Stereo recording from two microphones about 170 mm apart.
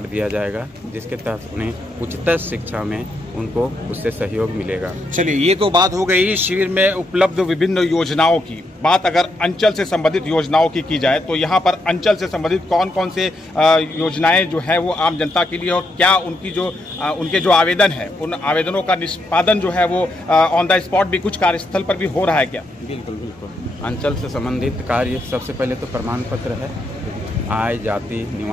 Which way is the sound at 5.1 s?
45° right (ahead or behind).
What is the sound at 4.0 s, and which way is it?
A man's voice, 10° right (ahead or behind).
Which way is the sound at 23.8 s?
5° left (ahead or behind).